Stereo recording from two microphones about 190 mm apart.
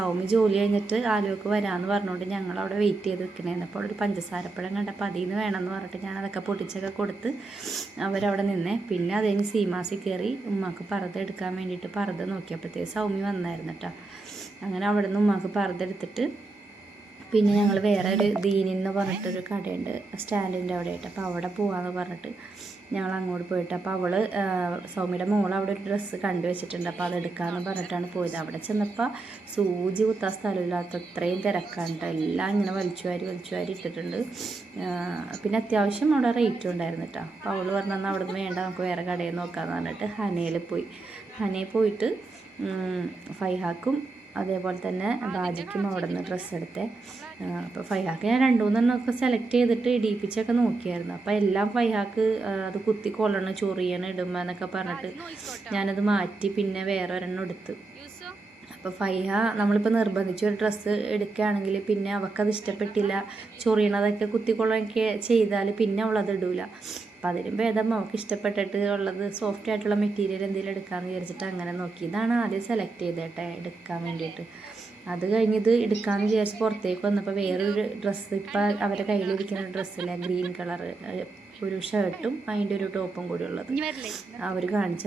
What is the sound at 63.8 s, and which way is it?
A woman's voice, 5° right (ahead or behind).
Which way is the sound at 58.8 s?
5° right (ahead or behind).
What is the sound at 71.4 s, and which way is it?
A woman's voice, 5° right (ahead or behind).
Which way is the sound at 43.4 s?
5° right (ahead or behind).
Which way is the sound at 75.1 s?
5° right (ahead or behind).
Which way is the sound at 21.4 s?
10° right (ahead or behind).